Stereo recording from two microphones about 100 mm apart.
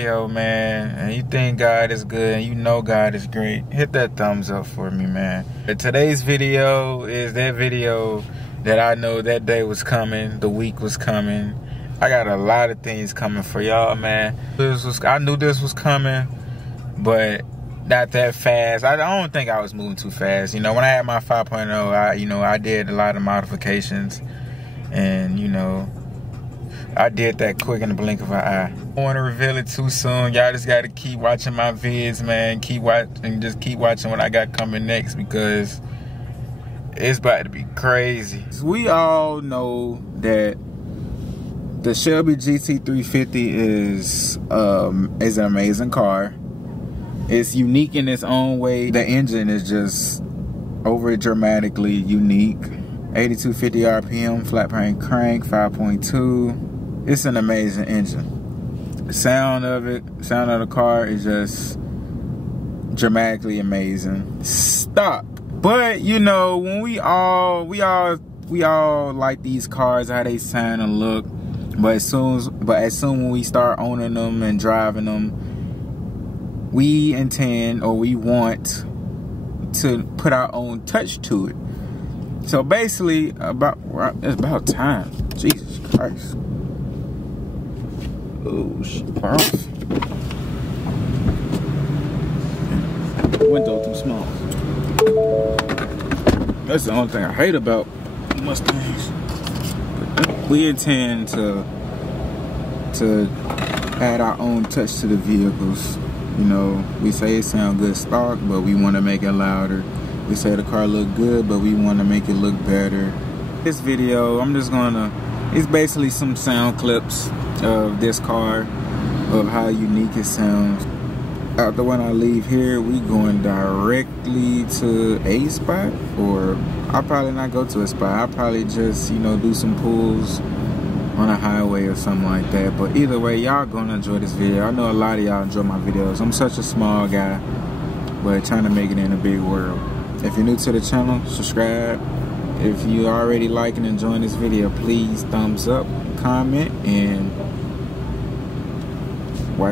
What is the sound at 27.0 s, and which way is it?
Speech, 10° right (ahead or behind).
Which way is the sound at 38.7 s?
Centre (ahead or behind).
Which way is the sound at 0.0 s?
5° right (ahead or behind).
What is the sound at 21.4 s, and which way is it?
Speech, 10° right (ahead or behind).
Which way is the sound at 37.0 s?
15° right (ahead or behind).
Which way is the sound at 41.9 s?
50° right (ahead or behind).